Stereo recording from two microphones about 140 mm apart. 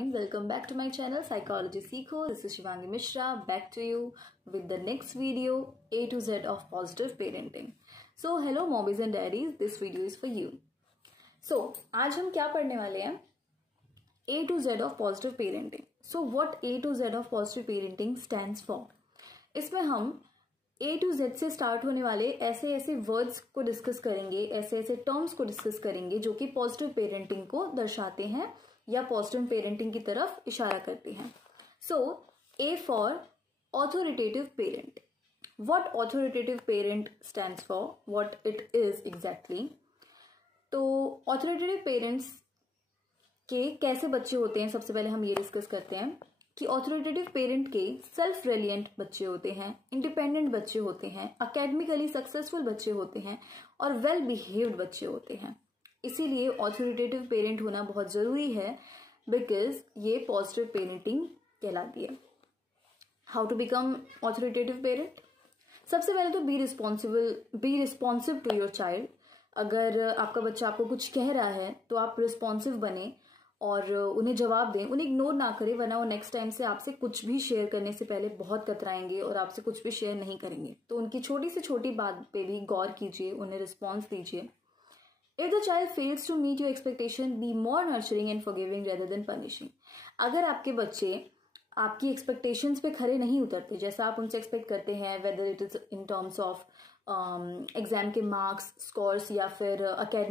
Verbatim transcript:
Welcome back to my channel Psychology Seekho. This is Shivangi Mishra back to you with the next video, A to Z of positive parenting. So hello mommies and daddies, this video is for you. So आज हम क्या पढ़ने वाले हैं? A to Z of positive parenting. So what A to Z of positive parenting stands for? इसमें हम A to Z से start होने वाले ऐसे ऐसे वर्ड्स को डिस्कस करेंगे, ऐसे ऐसे टर्म्स को डिस्कस करेंगे जो कि पॉजिटिव पेरेंटिंग को दर्शाते हैं या पॉजिटिव पेरेंटिंग की तरफ इशारा करते हैं. सो A for authoritative parent. What authoritative parent stands for, what it is exactly. तो ऑथोरिटेटिव पेरेंट्स के कैसे बच्चे होते हैं, सबसे पहले हम ये डिस्कस करते हैं कि ऑथोरिटेटिव पेरेंट के सेल्फ रिलिएंट बच्चे होते हैं, इंडिपेंडेंट बच्चे होते हैं, अकेडमिकली सक्सेसफुल बच्चे होते हैं और वेल बिहेव्ड बच्चे होते हैं. इसीलिए ऑथोरिटेटिव पेरेंट होना बहुत जरूरी है बिकॉज ये पॉजिटिव पेरेंटिंग कहलाती है. How to become authoritative parent? सबसे पहले तो be responsible B responsive to your child. अगर आपका बच्चा आपको कुछ कह रहा है तो आप रिस्पॉन्सिव बने और उन्हें जवाब दें, उन्हें इग्नोर ना करें, वरना वो नेक्स्ट टाइम से आपसे कुछ भी शेयर करने से पहले बहुत कतराएंगे और आपसे कुछ भी शेयर नहीं करेंगे. तो उनकी छोटी से छोटी बात पे भी गौर कीजिए, उन्हें रिस्पॉन्स दीजिए. If the child fails to meet your expectation, be more nurturing and forgiving rather than punishing. अगर आपके बच्चे आपकी एक्सपेक्टेशंस पे खरे नहीं उतरते जैसा आप उनसे एक्सपेक्ट करते हैं, whether it is in terms of exam um, के मार्क्स, स्कोर्स या फिर अकेडमिक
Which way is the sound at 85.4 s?
25° right (ahead or behind).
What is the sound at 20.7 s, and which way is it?
A woman's voice, 25° right (ahead or behind).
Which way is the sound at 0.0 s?
30° right (ahead or behind).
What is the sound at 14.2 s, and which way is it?
Speech, 25° right (ahead or behind).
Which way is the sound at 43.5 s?
25° right (ahead or behind).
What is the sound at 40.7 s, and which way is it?
Speech, 25° right (ahead or behind).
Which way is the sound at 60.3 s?
25° right (ahead or behind).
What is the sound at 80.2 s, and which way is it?
Speech, 25° right (ahead or behind).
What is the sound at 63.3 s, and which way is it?
Speech, 25° right (ahead or behind).